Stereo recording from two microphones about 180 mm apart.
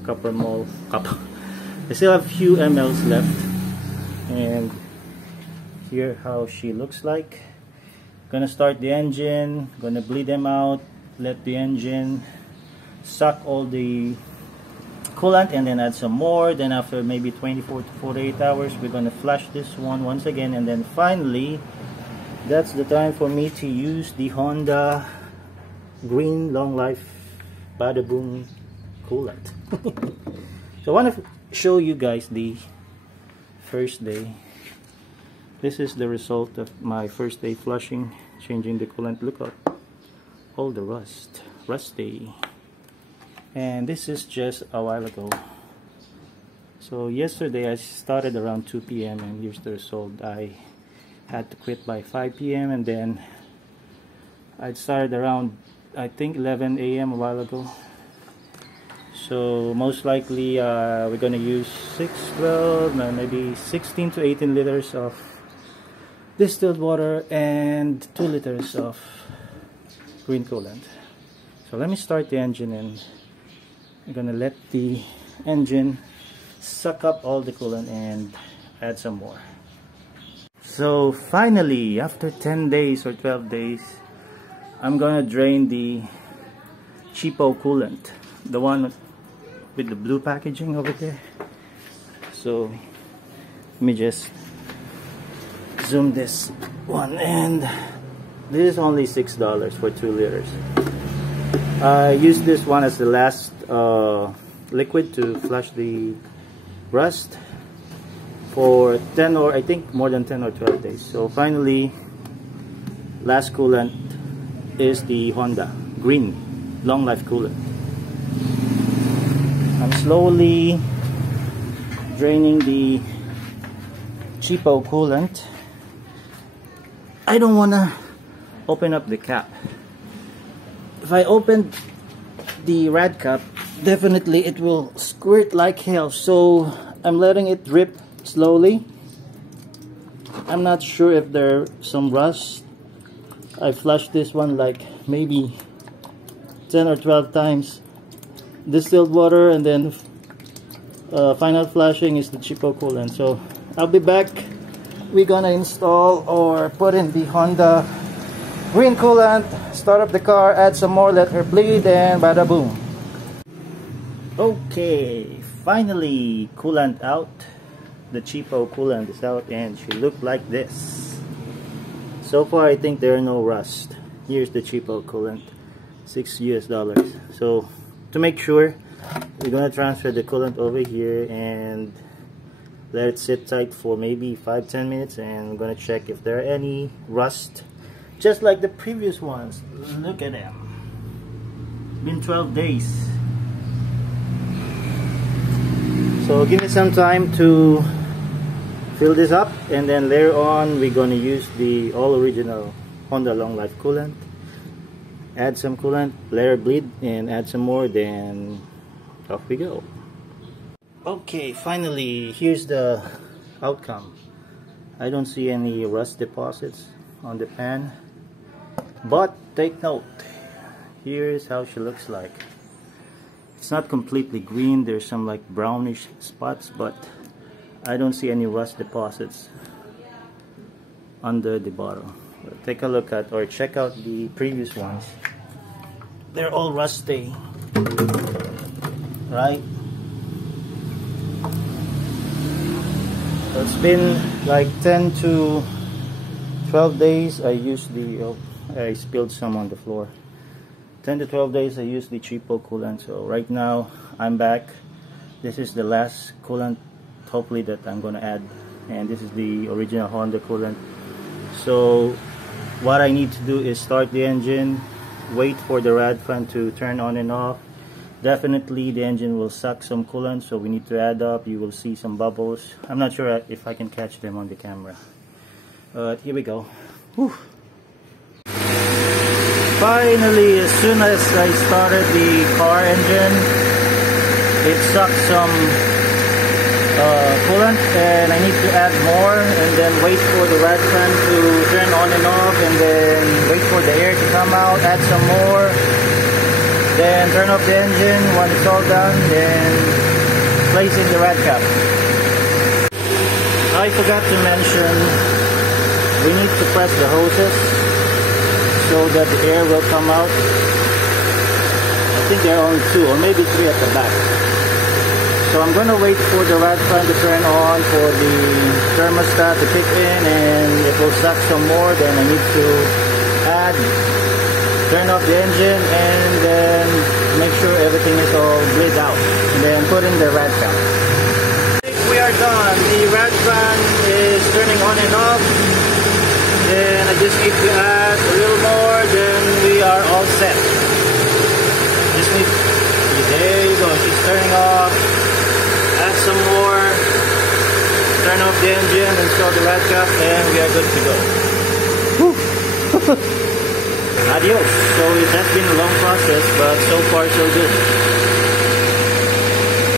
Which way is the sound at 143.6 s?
25° right (ahead or behind).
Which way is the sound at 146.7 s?
25° right (ahead or behind).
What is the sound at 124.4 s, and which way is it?
Speech, 20° right (ahead or behind).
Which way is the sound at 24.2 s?
10° right (ahead or behind).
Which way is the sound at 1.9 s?
Centre (ahead or behind).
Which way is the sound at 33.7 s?
5° right (ahead or behind).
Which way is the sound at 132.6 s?
30° right (ahead or behind).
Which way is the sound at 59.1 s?
Centre (ahead or behind).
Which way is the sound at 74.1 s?
Centre (ahead or behind).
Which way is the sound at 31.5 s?
20° right (ahead or behind).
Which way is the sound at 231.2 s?
10° right (ahead or behind).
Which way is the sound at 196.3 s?
10° right (ahead or behind).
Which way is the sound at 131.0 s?
30° right (ahead or behind).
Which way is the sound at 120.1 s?
10° right (ahead or behind).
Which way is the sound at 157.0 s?
10° right (ahead or behind).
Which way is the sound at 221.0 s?
15° right (ahead or behind).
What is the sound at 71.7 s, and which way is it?
Speech, centre (ahead or behind).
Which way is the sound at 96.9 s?
20° right (ahead or behind).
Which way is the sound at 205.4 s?
10° right (ahead or behind).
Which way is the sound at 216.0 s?
15° right (ahead or behind).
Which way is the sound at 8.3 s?
10° right (ahead or behind).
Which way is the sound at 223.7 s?
10° right (ahead or behind).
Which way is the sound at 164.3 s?
20° right (ahead or behind).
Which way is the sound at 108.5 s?
15° right (ahead or behind).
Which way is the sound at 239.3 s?
25° right (ahead or behind).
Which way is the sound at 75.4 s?
15° right (ahead or behind).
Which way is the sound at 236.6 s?
15° right (ahead or behind).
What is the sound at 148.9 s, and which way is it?
Speech, 30° right (ahead or behind).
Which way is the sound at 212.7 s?
25° right (ahead or behind).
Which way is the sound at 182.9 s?
20° right (ahead or behind).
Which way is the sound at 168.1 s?
5° right (ahead or behind).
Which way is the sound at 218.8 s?
15° right (ahead or behind).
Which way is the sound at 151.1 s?
30° right (ahead or behind).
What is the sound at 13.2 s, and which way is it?
Speech, 10° right (ahead or behind).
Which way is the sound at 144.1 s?
25° right (ahead or behind).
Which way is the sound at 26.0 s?
15° right (ahead or behind).